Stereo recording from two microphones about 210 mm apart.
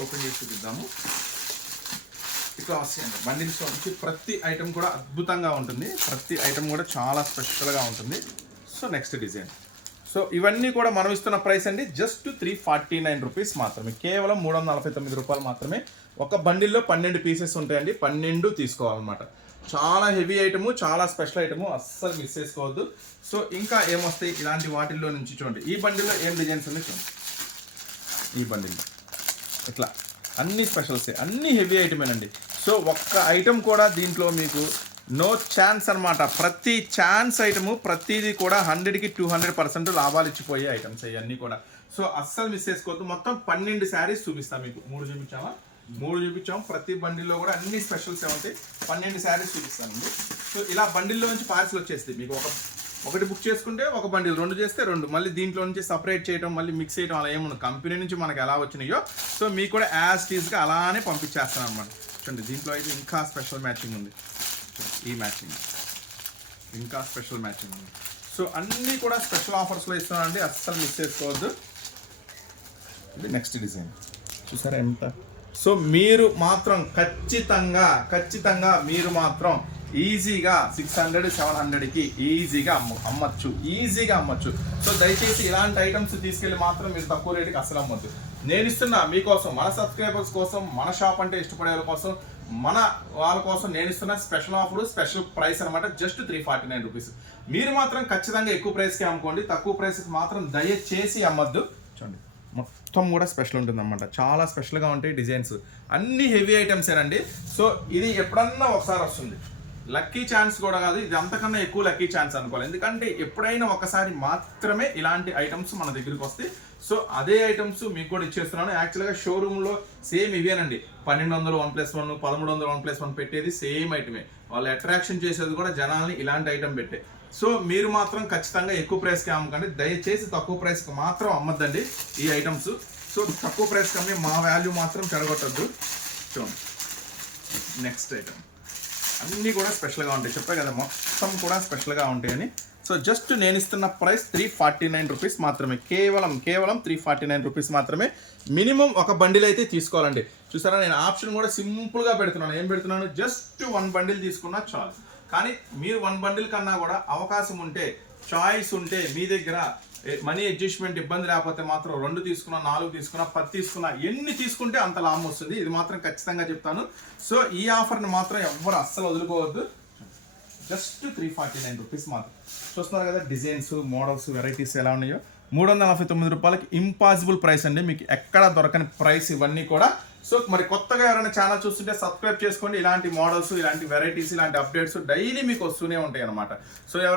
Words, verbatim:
Open చేసి చూపిద్దాము. Classy అండి బండిల్స్లో నుంచి ప్రతి ఐటమ్ కూడా అద్భుతంగా ఉంటుంది. ప్రతి ఐటమ్ కూడా చాలా స్పెషల్గా ఉంటుంది. So next design. సో ఇవన్నీ కూడా మనం ఇస్తున్న ప్రైస్ అండి just three forty nine rupees మాత్రమే. కేవలం మూడు వందల నలభై తొమ్మిది రూపాయలు మాత్రమే. ఒక బండిల్లో పన్నెండు పీసెస్ ఉంటాయండి, పన్నెండు తీసుకోవాలన్నమాట. చాలా హెవీ ఐటము, చాలా స్పెషల్ ఐటము, అస్సలు మిస్ చేసుకోవద్దు. సో ఇంకా ఏమొస్తాయి ఇలాంటి వాటిల్లో నుంచి చూడండి. ఈ బండిల్లో ఏం డిజైన్స్ ఉన్నాయి చూడండి. ఈ బండిల్లో ఇట్లా అన్ని స్పెషల్సే, అన్ని హెవీ ఐటమేనండి. సో ఒక్క ఐటమ్ కూడా దీంట్లో మీకు నో ఛాన్స్ అనమాట. ప్రతి ఛాన్స్ ఐటము ప్రతిదీ కూడా హండ్రెడ్కి టూ హండ్రెడ్ పర్సెంట్ లాభాలు ఇచ్చిపోయే ఐటమ్స్ ఇవన్నీ కూడా. సో అస్సలు మిస్ చేసుకోవద్దు. మొత్తం పన్నెండు శారీస్ చూపిస్తాం మీకు. మూడు చూపించామా? మూడు చూపించాము. ప్రతి బండిల్లో కూడా అన్ని స్పెషల్స్ ఉంటాయి. పన్నెండు శారీస్ చూపిస్తానండి. సో ఇలా బండిల్లో నుంచి పార్సల్ వచ్చేస్తుంది మీకు. ఒక ఒకటి బుక్ చేసుకుంటే ఒక బండిల్, రెండు చేస్తే రెండు, మళ్ళీ దీంట్లో నుంచి సపరేట్ చేయడం, మళ్ళీ మిక్స్ చేయడం అలా ఏముంది. కంపెనీ నుంచి మనకు ఎలా వచ్చినాయో సో మీకు కూడా యాజ్ టీజ్గా అలానే పంపించేస్తాను అనమాట. చూడండి దీంట్లో అయితే ఇంకా స్పెషల్ మ్యాచింగ్ ఉంది. ఈ మ్యాచింగ్ ఇంకా స్పెషల్ మ్యాచింగ్ ఉంది. సో అన్నీ కూడా స్పెషల్ ఆఫర్స్లో ఇస్తున్నానండి, అస్సలు మిస్ చేసుకోవద్దు. ఇది నెక్స్ట్ డిజైన్ చూసారా ఎంత. సో మీరు మాత్రం ఖచ్చితంగా ఖచ్చితంగా మీరు మాత్రం ఈజీగా సిక్స్ హండ్రెడ్ సెవెన్ హండ్రెడ్కి ఈజీగా అమ్మ అమ్మచ్చు ఈజీగా అమ్మచ్చు. సో దయచేసి ఇలాంటి ఐటమ్స్ తీసుకెళ్ళి మాత్రం మీరు తక్కువ రేటుకి అసలు అమ్మద్దు. నేను ఇస్తున్నా మీకోసం, మన సబ్స్క్రైబర్స్ కోసం, మన షాప్ అంటే ఇష్టపడే వాళ్ళ కోసం, మన వాళ్ళ కోసం నేను ఇస్తున్న స్పెషల్ ఆఫర్, స్పెషల్ ప్రైస్ అనమాట. Just three forty nine rupees. మీరు మాత్రం ఖచ్చితంగా ఎక్కువ ప్రైస్కి అమ్ముకోండి, తక్కువ ప్రైస్కి మాత్రం దయచేసి అమ్మద్దు. చూడండి మొత్తం కూడా స్పెషల్ ఉంటుంది అన్నమాట. చాలా స్పెషల్గా ఉంటాయి డిజైన్స్, అన్ని హెవీ ఐటమ్సేనండి. సో ఇది ఎప్పుడన్నా ఒకసారి వస్తుంది, లక్కీ ఛాన్స్ కూడా కాదు, ఇది అంతకన్నా ఎక్కువ లక్కీ ఛాన్స్ అనుకోవాలి. ఎందుకంటే ఎప్పుడైనా ఒకసారి మాత్రమే ఇలాంటి ఐటమ్స్ మన దగ్గరికి వస్తాయి. సో అదే ఐటమ్స్ మీకు కూడా ఇచ్చేస్తున్నాను. యాక్చువల్గా షోరూంలో సేమ్ ఇవేనండి. పన్నెండు వందలు వన్ ప్లస్ వన్, పదమూడు వందలు వన్ ప్లస్ వన్ పెట్టేది సేమ్ ఐటమే. వాళ్ళు అట్రాక్షన్ చేసేది కూడా జనాల్ని ఇలాంటి ఐటమ్ పెట్టే. సో మీరు మాత్రం ఖచ్చితంగా ఎక్కువ ప్రైస్కి అమ్మకండి, దయచేసి తక్కువ ప్రైస్కి మాత్రం అమ్మద్దండి ఈ ఐటమ్స్. సో తక్కువ ప్రైస్కి అమ్మి మా వాల్యూ మాత్రం చెడగొట్టద్దు. చూడండి నెక్స్ట్ ఐటమ్ అన్నీ కూడా స్పెషల్గా ఉంటాయి. చెప్పే కదా మొత్తం కూడా స్పెషల్గా ఉంటాయని. సో జస్ట్ నేను ఇస్తున్న price three forty nine rupees మాత్రమే. కేవలం కేవలం త్రీ ఫార్టీ నైన్ రూపీస్ మాత్రమే. మినిమం ఒక బండిల్ అయితే తీసుకోవాలండి. చూసారా నేను ఆప్షన్ కూడా సింపుల్గా పెడుతున్నాను. ఏం పెడుతున్నాను, జస్ట్ వన్ బండిల్ తీసుకున్నా చాలు. కానీ మీరు వన్ బండిల్ కన్నా కూడా అవకాశం ఉంటే, చాయిస్ ఉంటే, మీ దగ్గర మనీ అడ్జస్ట్మెంట్ ఇబ్బంది లేకపోతే మాత్రం రెండు తీసుకున్నా, నాలుగు తీసుకున్నా, పది తీసుకున్నా, ఎన్ని తీసుకుంటే అంత లాభం వస్తుంది. ఇది మాత్రం ఖచ్చితంగా చెప్తాను. సో ఈ ఆఫర్ని మాత్రం ఎవ్వరు అస్సలు వదులుకోవద్దు. Just three forty nine rupees మాత్రం. చూస్తున్నారు కదా డిజైన్స్, మోడల్స్, వెరైటీస్ ఎలా ఉన్నాయో. మూడు వందల నలభై తొమ్మిది రూపాయలకి ఇంపాసిబుల్ ప్రైస్ అండి, మీకు ఎక్కడ దొరకని ప్రైస్ ఇవన్నీ కూడా. సో మరి కొత్తగా ఎవరైనా ఛానల్ చూస్తుంటే సబ్స్క్రైబ్ చేసుకోండి. ఇలాంటి మోడల్స్, ఇలాంటి వెరైటీస్, ఇలాంటి అప్డేట్స్ డైలీ మీకు వస్తూనే ఉంటాయి అనమాట. సో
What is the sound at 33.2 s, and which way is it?
Speech, 15° left (ahead or behind).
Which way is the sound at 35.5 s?
20° left (ahead or behind).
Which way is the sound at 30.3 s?
25° left (ahead or behind).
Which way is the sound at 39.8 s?
15° left (ahead or behind).